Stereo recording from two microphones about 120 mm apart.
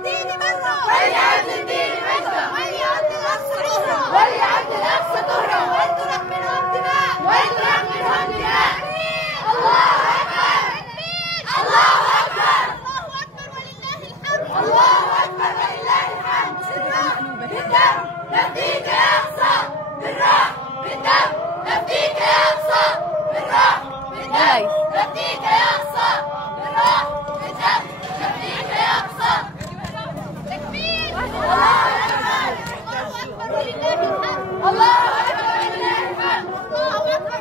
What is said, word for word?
الدين مصر ولعدل الدين مصر وليعد الأقصى طهرا وليعد الأقصى طهرا ولترق منهم دماء ولترق منهم دماء. الله أكبر الله أكبر الله أكبر ولله الحمد الله أكبر ولله الحمد. بالدم نفديك يا أقصى بالروح بالدم نفديك يا أقصى بالروح بالدم نفديك يا أقصى بالروح بالدم نفديك يا أقصى. تكبير الله أكبر الله أكبر ولله الحمد الله أكبر ولله الحمد الله أكبر.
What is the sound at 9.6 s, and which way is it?
Crowd, centre (ahead or behind).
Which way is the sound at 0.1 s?
20° left (ahead or behind).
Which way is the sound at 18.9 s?
20° left (ahead or behind).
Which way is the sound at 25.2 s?
Centre (ahead or behind).